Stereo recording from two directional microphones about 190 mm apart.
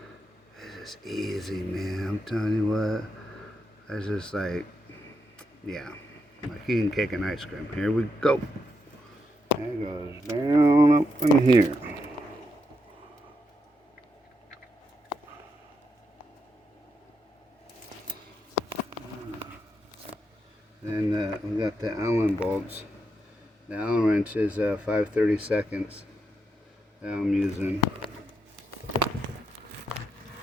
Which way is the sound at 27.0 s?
5° right (ahead or behind).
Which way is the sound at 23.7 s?
5° right (ahead or behind).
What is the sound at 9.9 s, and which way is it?
Speech, 15° right (ahead or behind).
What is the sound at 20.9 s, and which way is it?
Speech, 20° right (ahead or behind).